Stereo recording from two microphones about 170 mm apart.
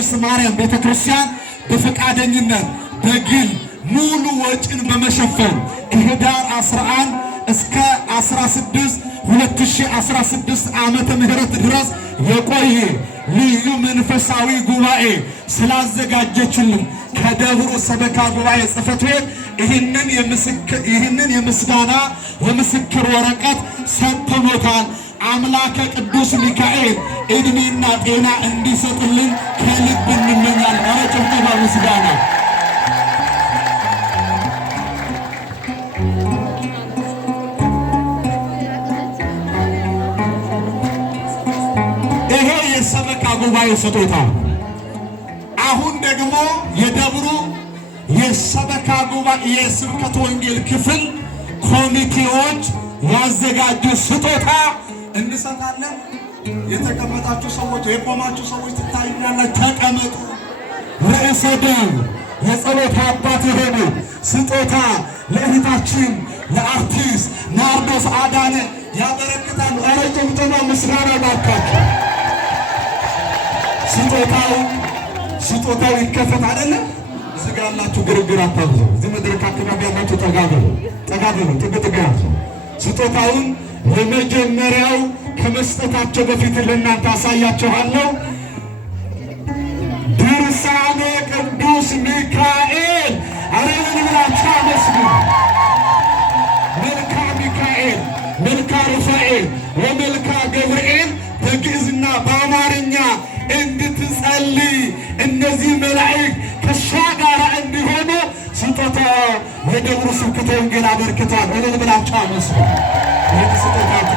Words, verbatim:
ቅድስት ማርያም ቤተክርስቲያን በፈቃደኝነት በግል ሙሉ ወጪን በመሸፈን ከህዳር አስራ አንድ እስከ አስራ ስድስት ሁለት ሺህ አስራ ስድስት ዓመተ ምህረት ድረስ የቆየ ልዩ መንፈሳዊ ጉባኤ ስላዘጋጀችልን ከደብሩ ሰበካ ጉባኤ ጽሕፈት ቤት ይህንን የምስክር ይህንን የምስጋና የምስክር ወረቀት ሰጥተውታል። አምላከ ቅዱስ ሚካኤል እድሜና ጤና እንዲሰጥልን ከልብ እንመኛለን። አረጨብጨባ ምስጋና ይሄ የሰበካ ጉባኤ ስጦታ። አሁን ደግሞ የደብሩ የሰበካ ጉባኤ የስብከተ ወንጌል ክፍል ኮሚቴዎች ያዘጋጁ ስጦታ እንሰጣለን። የተቀመጣችሁ ሰዎች የቆማችሁ ሰዎች ትታዩኛላችሁ፣ ተቀመጡ። ርዕሰ ደብር የጸሎት አባት የሆኑ ስጦታ ለእህታችን ለአርቲስት ናርዶስ አዳነ ያበረክታሉ። ኧረ ጭብጨባ ምስጋና ባካችሁ። ስጦታው ስጦታው ይከፈት አይደለም። እዚህ ጋር ያላችሁ ግርግር አታብዙ። እዚህ መድረክ አካባቢ ያላችሁ ተጋበሉ ተጋበሉ ጥግጥጋት ስጦታውን ለመጀመሪያው ከመስጠታቸው በፊት ለእናንተ አሳያችኋለሁ። ድርሳነ ቅዱስ ሚካኤል አረን ብላችሁ አመስግኑ። መልካ ሚካኤል፣ መልካ ሩፋኤል ወመልካ ገብርኤል በግዕዝና በአማርኛ እንድትጸልይ እነዚህ መላእክት ከእሷ ጋር እንዲሆኑ ስጦታ የደብሩ ስብከተ ወንጌል አበርክቷል። እልል ብላችሁ አመስግኑ።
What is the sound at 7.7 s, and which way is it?
A man's voice, 50° right (ahead or behind).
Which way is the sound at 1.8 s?
55° right (ahead or behind).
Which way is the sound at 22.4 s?
40° right (ahead or behind).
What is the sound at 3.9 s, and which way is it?
A man's voice, 50° right (ahead or behind).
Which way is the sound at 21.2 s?
25° right (ahead or behind).